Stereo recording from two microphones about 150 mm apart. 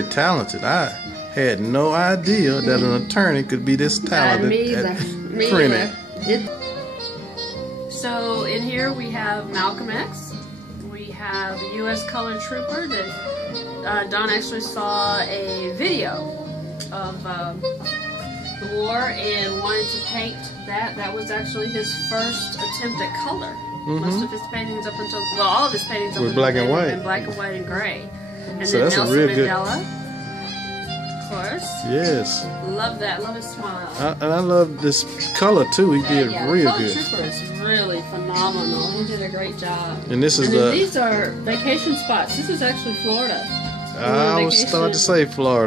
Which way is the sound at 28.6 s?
15° right (ahead or behind).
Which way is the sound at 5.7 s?
80° right.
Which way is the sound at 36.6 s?
25° right (ahead or behind).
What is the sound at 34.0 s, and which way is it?
Speech, 10° right (ahead or behind).